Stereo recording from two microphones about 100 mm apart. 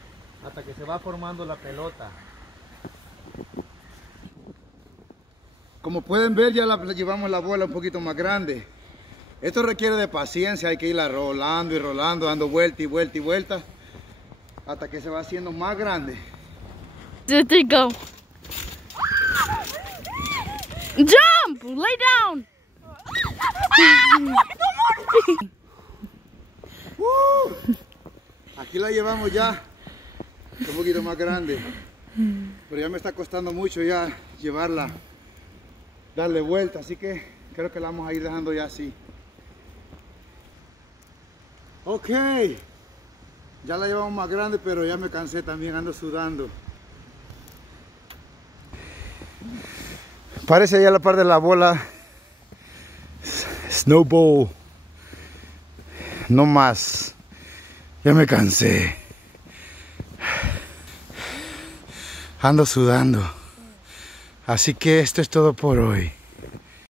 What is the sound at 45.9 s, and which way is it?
A man's voice, 25° right (ahead or behind).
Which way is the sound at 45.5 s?
35° right (ahead or behind).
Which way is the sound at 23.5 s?
5° right (ahead or behind).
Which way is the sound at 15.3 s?
60° right (ahead or behind).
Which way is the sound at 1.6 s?
30° right (ahead or behind).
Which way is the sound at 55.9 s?
25° right (ahead or behind).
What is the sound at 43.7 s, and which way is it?
A man's voice, 55° right (ahead or behind).